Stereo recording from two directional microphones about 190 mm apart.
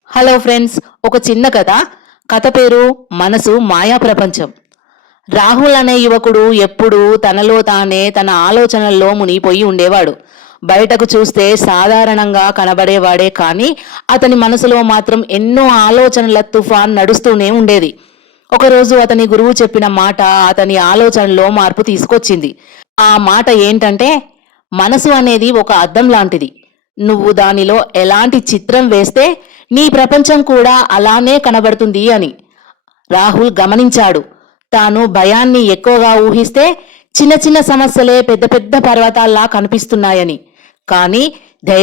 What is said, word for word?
Hello friends, ఒక చిన్న కథ. కథ పేరు మనసు మాయా ప్రపంచం. రాహుల్ అనే యువకుడు ఎప్పుడూ తనలో తానే తన ఆలోచనల్లో మునిగిపోయి ఉండేవాడు. బయటకు చూస్తే సాధారణంగా కనబడేవాడే, కానీ అతని మనసులో మాత్రం ఎన్నో ఆలోచనల తుఫాన్ నడుస్తూనే ఉండేది. ఒకరోజు అతని గురువు చెప్పిన మాట అతని ఆలోచనలో మార్పు తీసుకొచ్చింది. ఆ మాట ఏంటంటే, మనసు అనేది ఒక అద్దం లాంటిది. నువ్వు దానిలో ఎలాంటి చిత్రం వేస్తే నీ ప్రపంచం కూడా అలానే కనబడుతుంది అని. రాహుల్ గమనించాడు, తాను భయాన్ని ఎక్కువగా ఊహిస్తే చిన్న చిన్న సమస్యలే పెద్ద పెద్ద పర్వతాల్లా కనిపిస్తున్నాయని. కానీ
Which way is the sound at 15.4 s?
30° left (ahead or behind).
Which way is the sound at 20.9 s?
45° left (ahead or behind).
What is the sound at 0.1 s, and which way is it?
A man's voice, 45° left (ahead or behind).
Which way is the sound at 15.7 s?
45° left (ahead or behind).